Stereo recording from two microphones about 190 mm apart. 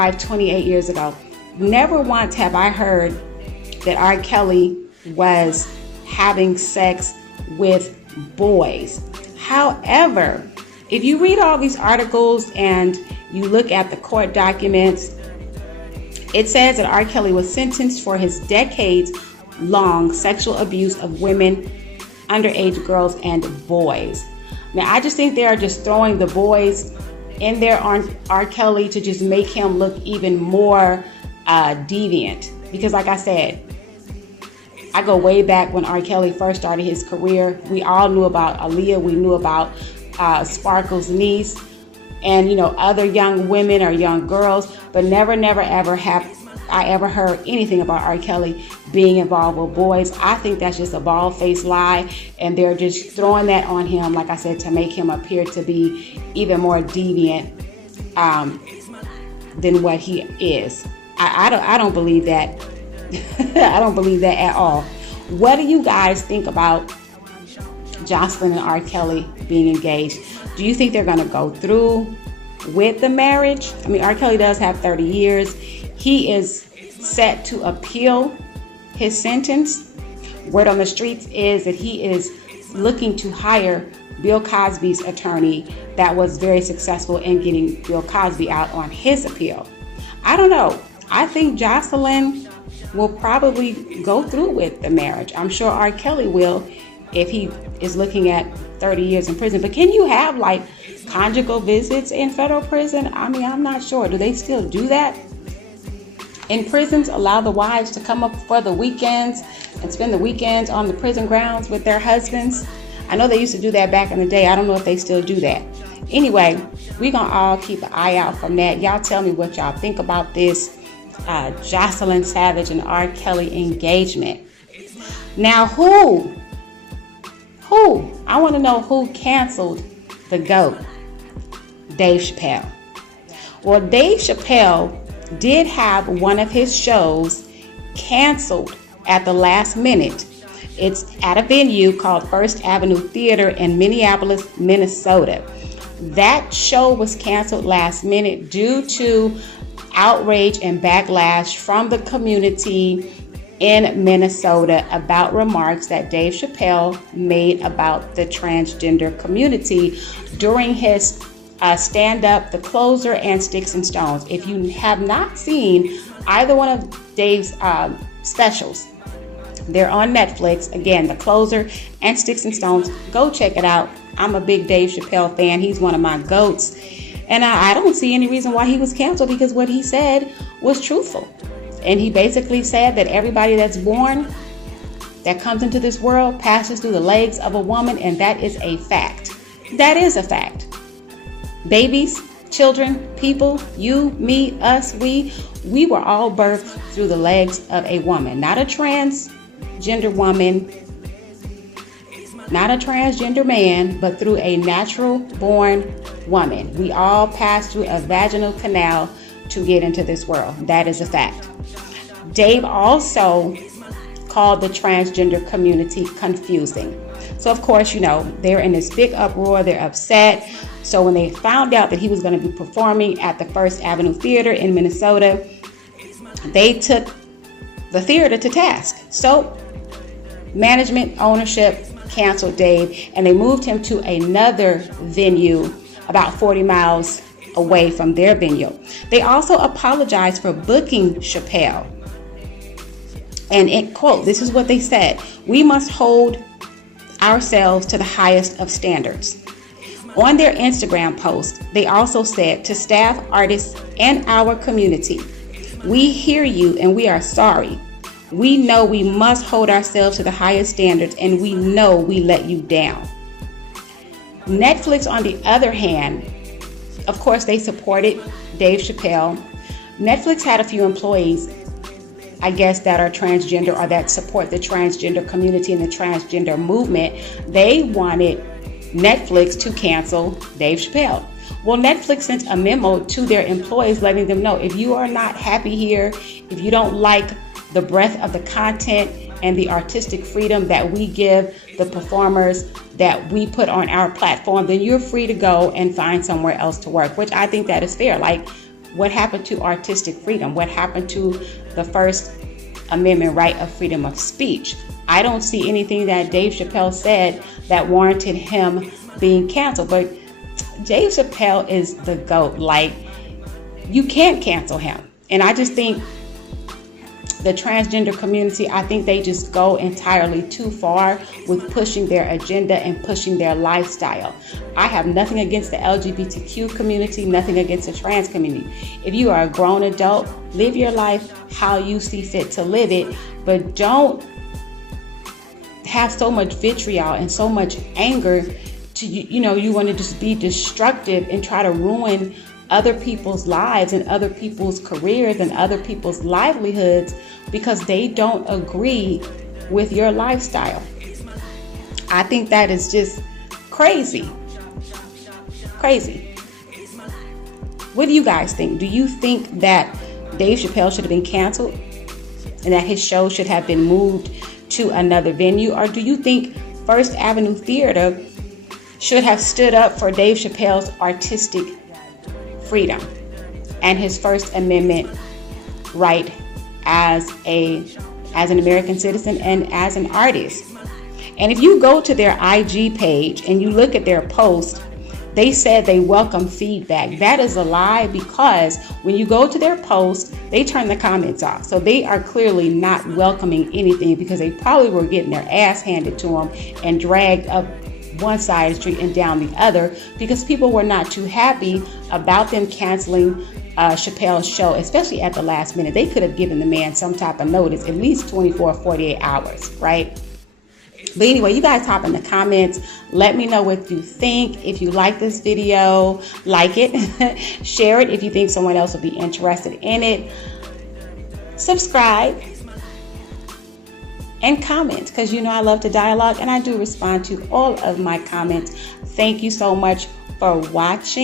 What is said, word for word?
twenty-eight years ago. Never once have I heard that R. Kelly was having sex with boys. However, if you read all these articles and you look at the court documents, it says that R. Kelly was sentenced for his decades-long sexual abuse of women, underage girls, and boys. Now, I just think they are just throwing the boys in there on R. Kelly to just make him look even more uh, deviant. Because like I said, I go way back when R. Kelly first started his career. We all knew about Aaliyah. We knew about uh, Sparkle's niece and, you know, other young women or young girls. But never, never, ever have I ever heard anything about R. Kelly being involved with boys. I think that's just a bald-faced lie, and they're just throwing that on him, like I said, to make him appear to be even more deviant um, than what he is. I, I don't. I don't believe that. I don't believe that at all. What do you guys think about Jocelyn and R. Kelly being engaged? Do you think they're going to go through with the marriage? I mean, R. Kelly does have thirty years. He is set to appeal his sentence. Word on the streets is that he is looking to hire Bill Cosby's attorney that was very successful in getting Bill Cosby out on his appeal. I don't know. I think Jocelyn will probably go through with the marriage. I'm sure R. Kelly will if he is looking at thirty years in prison. But can you have like conjugal visits in federal prison? I mean, I'm not sure. Do they still do that? In prisons, allow the wives to come up for the weekends and spend the weekends on the prison grounds with their husbands. I know they used to do that back in the day. I don't know if they still do that. Anyway, we're going to all keep an eye out from that. Y'all tell me what y'all think about this uh, Jocelyn Savage and R. Kelly engagement. Now, who, who, I want to know who canceled the GOAT, Dave Chappelle. Well, Dave Chappelle did have one of his shows canceled at the last minute. It's at a venue called First Avenue Theater in Minneapolis, Minnesota. That show was canceled last minute due to outrage and backlash from the community in Minnesota about remarks that Dave Chappelle made about the transgender community during his Uh, Stand Up, The Closer, and Sticks and Stones. If you have not seen either one of Dave's uh, specials, they're on Netflix. Again, The Closer and Sticks and Stones. Go check it out. I'm a big Dave Chappelle fan. He's one of my GOATs. And I, I don't see any reason why he was canceled, because what he said was truthful. And he basically said that everybody that's born, that comes into this world, passes through the legs of a woman, and that is a fact. That is a fact. Babies, children, people, you, me, us, we, we were all birthed through the legs of a woman, not a transgender woman, not a transgender man, but through a natural born woman. We all pass through a vaginal canal to get into this world. That is a fact. Dave also called the transgender community confusing. So of course, you know, they're in this big uproar, they're upset. So when they found out that he was going to be performing at the First Avenue Theater in Minnesota, they took the theater to task. So management, ownership canceled Dave, and they moved him to another venue about forty miles away from their venue. They also apologized for booking Chappelle. And it, quote, this is what they said: "We must hold ourselves to the highest of standards." On their Instagram post, they also said to staff, artists, and our community, "We hear you and we are sorry. We know we must hold ourselves to the highest standards, and we know we let you down." Netflix, on the other hand, of course, they supported Dave Chappelle. Netflix had a few employees, I guess, that are transgender or that support the transgender community and the transgender movement. They wanted Netflix to cancel Dave Chappelle. Well, Netflix sent a memo to their employees letting them know, if you are not happy here, if you don't like the breadth of the content and the artistic freedom that we give the performers that we put on our platform, then you're free to go and find somewhere else to work, which I think that is fair. Like, what happened to artistic freedom? What happened to the First Amendment right of freedom of speech? I don't see anything that Dave Chappelle said that warranted him being canceled. But Dave Chappelle is the GOAT. Like, you can't cancel him. And I just think the transgender community, I think they just go entirely too far with pushing their agenda and pushing their lifestyle. I have nothing against the L G B T Q community, nothing against the trans community. If you are a grown adult, live your life how you see fit to live it, but don't have so much vitriol and so much anger to, you, you know, you want to just be destructive and try to ruin other people's lives and other people's careers and other people's livelihoods because they don't agree with your lifestyle. I think that is just crazy. Crazy. What do you guys think? Do you think that Dave Chappelle should have been canceled and that his show should have been moved to another venue? Or do you think First Avenue Theater should have stood up for Dave Chappelle's artistic freedom and his First Amendment right as a as an American citizen and as an artist? And if you go to their I G page and you look at their post, they said they welcome feedback. That is a lie, because when you go to their post, they turn the comments off. So they are clearly not welcoming anything, because they probably were getting their ass handed to them and dragged up one side of the street and down the other, because people were not too happy about them canceling uh, Chappelle's show, especially at the last minute. They could have given the man some type of notice, at least twenty-four, forty-eight hours, right? But anyway, you guys hop in the comments. Let me know what you think. If you like this video, like it, share it if you think someone else will be interested in it. Subscribe and comment, because you know I love to dialogue and I do respond to all of my comments. Thank you so much for watching.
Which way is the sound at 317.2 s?
30° left (ahead or behind).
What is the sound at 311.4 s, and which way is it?
A woman's voice, 35° left (ahead or behind).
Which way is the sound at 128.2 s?
30° left (ahead or behind).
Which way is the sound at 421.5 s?
30° left (ahead or behind).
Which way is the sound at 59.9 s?
35° left (ahead or behind).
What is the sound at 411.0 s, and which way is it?
A woman's voice, 35° left (ahead or behind).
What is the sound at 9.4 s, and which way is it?
A woman's voice, 35° left (ahead or behind).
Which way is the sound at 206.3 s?
35° left (ahead or behind).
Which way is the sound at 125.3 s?
30° left (ahead or behind).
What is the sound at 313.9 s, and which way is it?
A woman's voice, 35° left (ahead or behind).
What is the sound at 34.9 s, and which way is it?
Speech, 30° left (ahead or behind).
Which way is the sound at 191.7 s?
35° left (ahead or behind).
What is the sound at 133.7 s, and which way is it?
A woman's voice, 35° left (ahead or behind).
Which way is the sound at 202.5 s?
30° left (ahead or behind).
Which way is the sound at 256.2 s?
40° left (ahead or behind).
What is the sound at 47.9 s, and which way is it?
A woman's voice, 35° left (ahead or behind).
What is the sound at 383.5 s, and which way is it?
Speech, 40° left (ahead or behind).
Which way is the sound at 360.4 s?
35° left (ahead or behind).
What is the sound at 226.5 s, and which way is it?
Speech, 40° left (ahead or behind).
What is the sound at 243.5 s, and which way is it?
A woman's voice, 35° left (ahead or behind).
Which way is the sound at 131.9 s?
35° left (ahead or behind).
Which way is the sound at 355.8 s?
35° left (ahead or behind).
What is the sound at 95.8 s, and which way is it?
A woman's voice, 35° left (ahead or behind).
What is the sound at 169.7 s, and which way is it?
A woman's voice, 35° left (ahead or behind).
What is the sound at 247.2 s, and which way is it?
A woman's voice, 40° left (ahead or behind).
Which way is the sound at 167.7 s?
30° left (ahead or behind).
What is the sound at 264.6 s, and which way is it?
Speech, 35° left (ahead or behind).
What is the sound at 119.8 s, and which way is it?
A woman's voice, 30° left (ahead or behind).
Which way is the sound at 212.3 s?
35° left (ahead or behind).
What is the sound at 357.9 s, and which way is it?
A woman's voice, 35° left (ahead or behind).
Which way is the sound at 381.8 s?
40° left (ahead or behind).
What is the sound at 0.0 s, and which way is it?
A woman's voice, 30° left (ahead or behind).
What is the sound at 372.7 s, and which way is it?
Speech, 35° left (ahead or behind).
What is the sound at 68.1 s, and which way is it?
A woman's voice, 30° left (ahead or behind).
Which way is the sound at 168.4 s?
35° left (ahead or behind).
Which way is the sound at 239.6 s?
40° left (ahead or behind).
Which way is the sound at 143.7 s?
35° left (ahead or behind).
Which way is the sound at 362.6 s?
35° left (ahead or behind).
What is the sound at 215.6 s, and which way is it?
Speech, 35° left (ahead or behind).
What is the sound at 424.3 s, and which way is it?
A woman's voice, 30° left (ahead or behind).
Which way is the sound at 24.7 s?
30° left (ahead or behind).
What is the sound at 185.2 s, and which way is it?
A woman's voice, 35° left (ahead or behind).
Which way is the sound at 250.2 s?
35° left (ahead or behind).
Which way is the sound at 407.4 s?
35° left (ahead or behind).